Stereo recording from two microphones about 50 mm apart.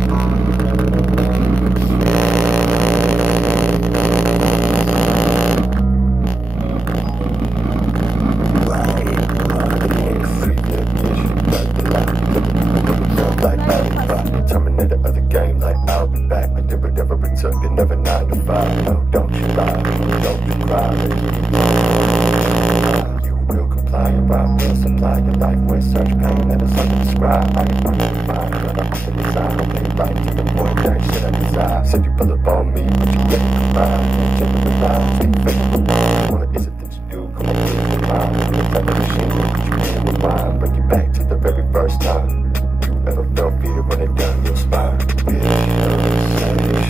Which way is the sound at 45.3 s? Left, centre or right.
Centre.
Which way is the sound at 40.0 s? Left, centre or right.
Centre.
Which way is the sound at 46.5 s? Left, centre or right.
Centre.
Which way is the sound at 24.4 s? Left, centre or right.
Centre.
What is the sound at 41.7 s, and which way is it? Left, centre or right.
Music, right.